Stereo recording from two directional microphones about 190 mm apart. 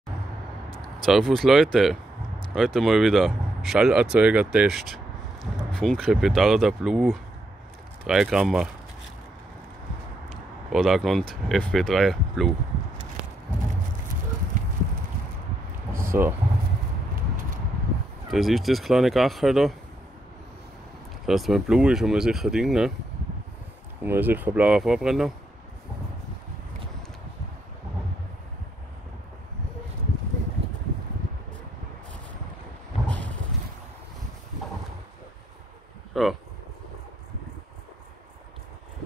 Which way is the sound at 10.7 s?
Centre (ahead or behind).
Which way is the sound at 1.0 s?
Centre (ahead or behind).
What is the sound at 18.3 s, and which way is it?
Speech, centre (ahead or behind).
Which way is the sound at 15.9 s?
45° right (ahead or behind).